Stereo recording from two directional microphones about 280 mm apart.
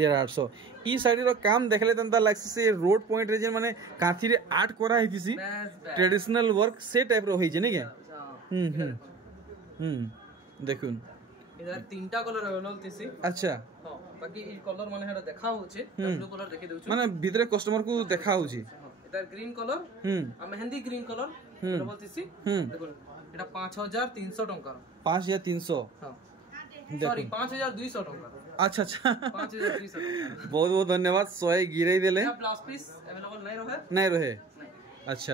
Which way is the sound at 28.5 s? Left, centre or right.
Centre.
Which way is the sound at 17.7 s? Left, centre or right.
Centre.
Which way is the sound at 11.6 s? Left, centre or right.
Centre.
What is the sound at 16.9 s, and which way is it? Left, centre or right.
Speech, centre.